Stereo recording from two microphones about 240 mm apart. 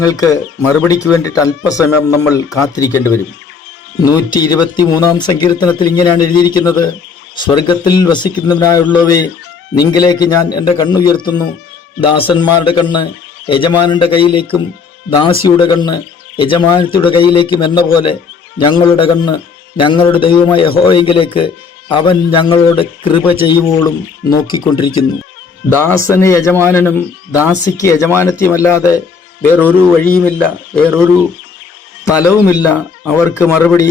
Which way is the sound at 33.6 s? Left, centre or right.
Centre.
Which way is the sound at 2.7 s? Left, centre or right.
Centre.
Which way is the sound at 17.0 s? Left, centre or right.
Left.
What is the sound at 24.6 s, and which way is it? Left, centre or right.
Speech, centre.